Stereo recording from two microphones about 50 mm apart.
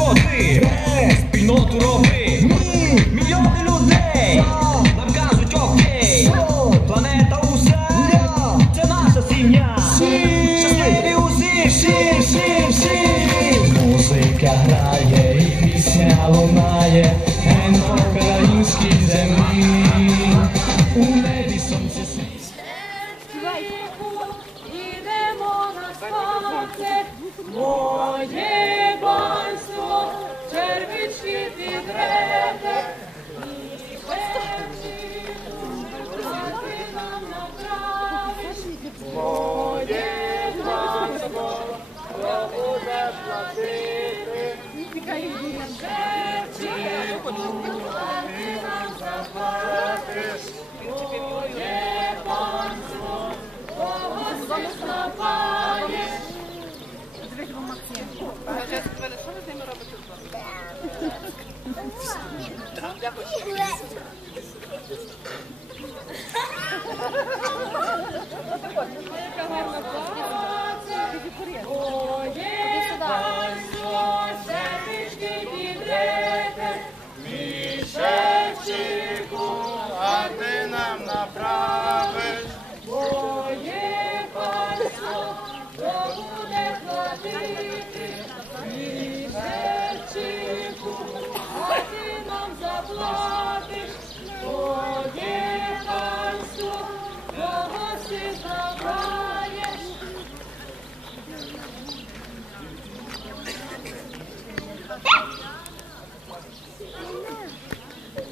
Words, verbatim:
Ти спільноту роби, мільйони людей, нам кажуть окей, планета усе, це наша сім'я, щасливі усі, всі, всі, всі. Музика грає і пісня лунає, ген по українській землі, у небі сонце світить. Ідемо на сонце, моє панство, червички підрете, і перші душі нам направиш, моє панство, що будеш платити, і перші душі нам заплатиш, моє панство, когось виступаєш. Що ви з ними робите? Дякую. Яка гарна плаця. Моє панство, сердечки підрете, мій Шевчику, а ти нам направиш. Моє панство, хто буде платити, мій Шевчику, а ти нам заплатиш. Моє панство, когось ти забраєш.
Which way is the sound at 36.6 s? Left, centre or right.
Right.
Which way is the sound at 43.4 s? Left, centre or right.
Right.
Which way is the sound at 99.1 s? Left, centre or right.
Centre.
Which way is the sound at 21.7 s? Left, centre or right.
Centre.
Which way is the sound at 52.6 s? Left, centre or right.
Right.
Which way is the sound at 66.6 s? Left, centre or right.
Left.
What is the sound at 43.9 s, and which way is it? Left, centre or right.
Music, right.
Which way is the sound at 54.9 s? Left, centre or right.
Centre.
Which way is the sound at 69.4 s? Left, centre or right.
Right.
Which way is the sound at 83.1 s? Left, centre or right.
Right.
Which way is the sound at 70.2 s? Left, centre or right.
Right.